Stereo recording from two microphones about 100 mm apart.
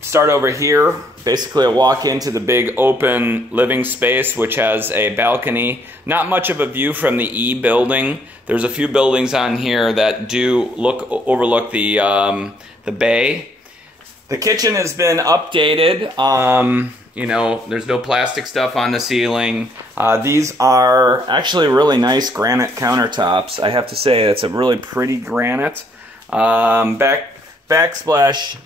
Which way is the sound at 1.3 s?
45° right (ahead or behind).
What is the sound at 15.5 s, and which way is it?
Speech, 65° right (ahead or behind).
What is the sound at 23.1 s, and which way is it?
Speech, 50° right (ahead or behind).